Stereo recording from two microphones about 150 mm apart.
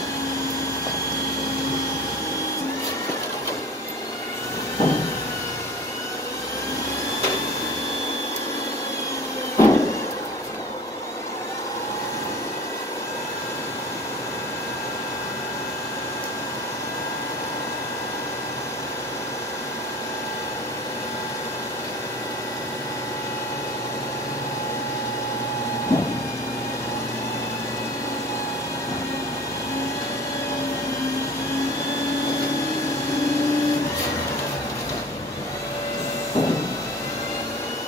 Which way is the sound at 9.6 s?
20° left (ahead or behind).